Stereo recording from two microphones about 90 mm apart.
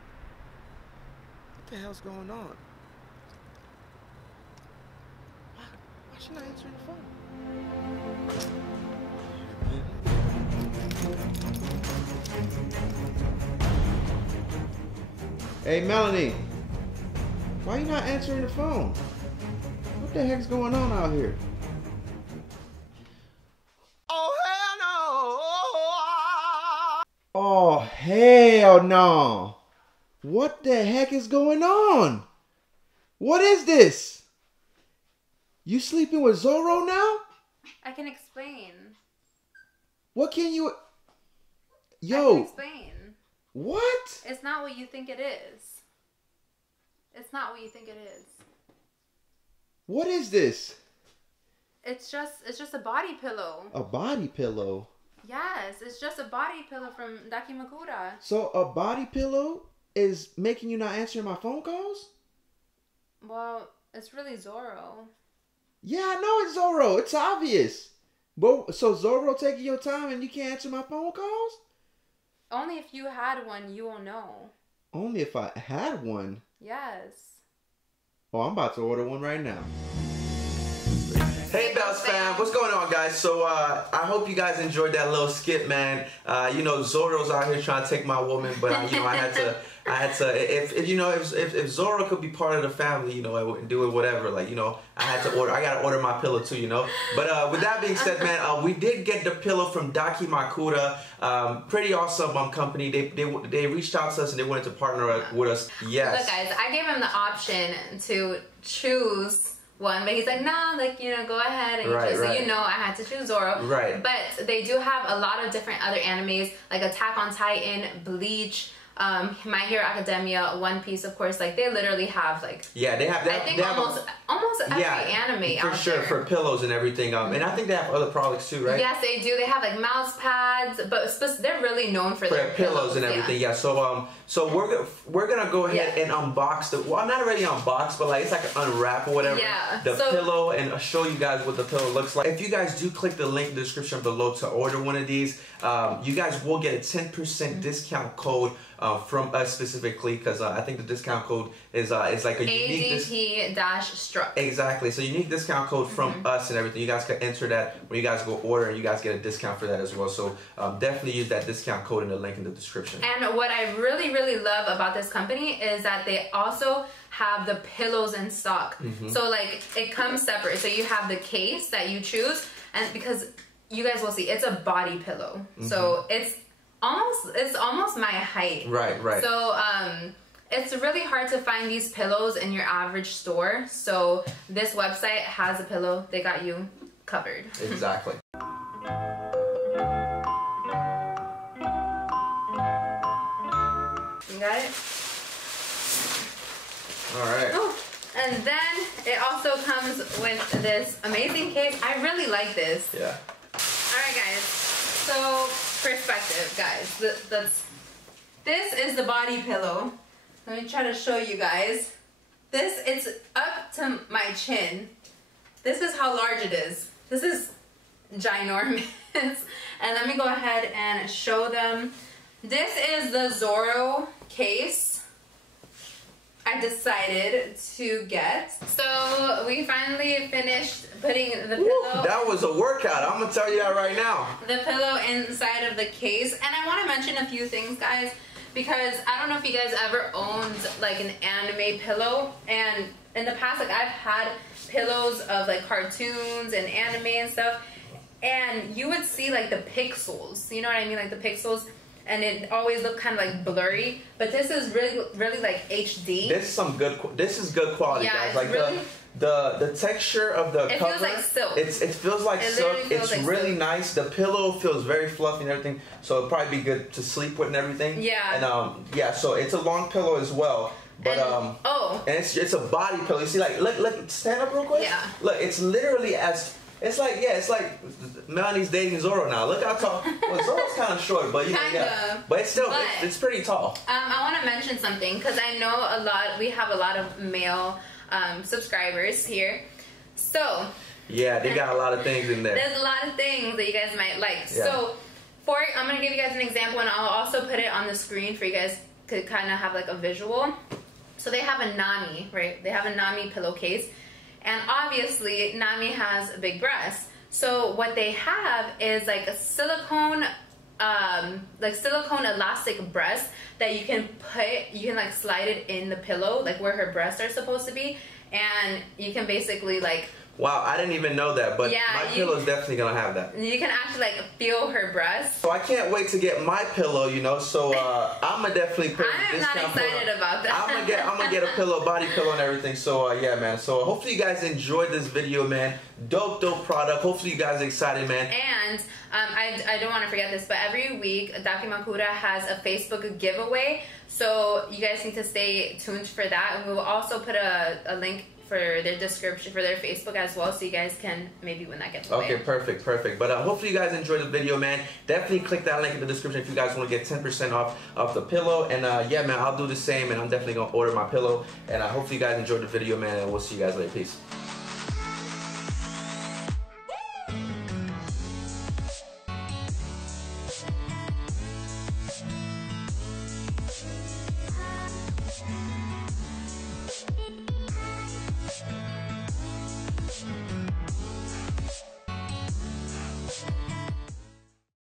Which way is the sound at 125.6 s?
10° right (ahead or behind).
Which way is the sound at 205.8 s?
10° left (ahead or behind).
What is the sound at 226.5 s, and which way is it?
A woman's voice, 5° left (ahead or behind).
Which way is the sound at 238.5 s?
10° left (ahead or behind).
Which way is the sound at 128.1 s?
10° left (ahead or behind).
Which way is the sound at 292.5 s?
15° left (ahead or behind).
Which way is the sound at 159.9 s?
10° right (ahead or behind).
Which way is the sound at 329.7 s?
15° left (ahead or behind).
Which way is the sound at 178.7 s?
10° right (ahead or behind).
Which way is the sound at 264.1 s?
10° right (ahead or behind).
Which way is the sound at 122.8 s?
10° right (ahead or behind).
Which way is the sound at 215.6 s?
Centre (ahead or behind).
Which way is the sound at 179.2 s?
10° left (ahead or behind).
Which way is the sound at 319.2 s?
15° left (ahead or behind).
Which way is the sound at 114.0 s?
10° left (ahead or behind).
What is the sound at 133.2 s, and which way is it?
Speech, 10° right (ahead or behind).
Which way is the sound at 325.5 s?
10° right (ahead or behind).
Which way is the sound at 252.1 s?
15° left (ahead or behind).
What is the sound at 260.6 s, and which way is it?
A man's voice, 15° left (ahead or behind).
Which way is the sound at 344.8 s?
15° left (ahead or behind).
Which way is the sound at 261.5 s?
10° right (ahead or behind).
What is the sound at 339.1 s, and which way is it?
A woman's voice, 15° left (ahead or behind).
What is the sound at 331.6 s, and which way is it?
Speech, 10° right (ahead or behind).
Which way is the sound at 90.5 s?
10° right (ahead or behind).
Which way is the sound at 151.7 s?
10° right (ahead or behind).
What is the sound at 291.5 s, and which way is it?
A man's voice, 15° right (ahead or behind).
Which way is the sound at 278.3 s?
15° right (ahead or behind).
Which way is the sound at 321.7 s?
20° left (ahead or behind).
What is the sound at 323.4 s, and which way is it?
A woman's voice, 15° left (ahead or behind).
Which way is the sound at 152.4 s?
15° left (ahead or behind).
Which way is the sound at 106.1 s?
15° left (ahead or behind).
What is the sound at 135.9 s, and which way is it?
Speech, 15° right (ahead or behind).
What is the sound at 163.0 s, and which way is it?
A woman's voice, 15° left (ahead or behind).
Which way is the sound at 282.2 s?
10° right (ahead or behind).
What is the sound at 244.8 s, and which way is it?
A woman's voice, 20° left (ahead or behind).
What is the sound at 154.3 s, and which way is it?
Speech, 10° right (ahead or behind).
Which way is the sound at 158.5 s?
10° right (ahead or behind).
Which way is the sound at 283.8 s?
5° left (ahead or behind).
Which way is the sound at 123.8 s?
10° left (ahead or behind).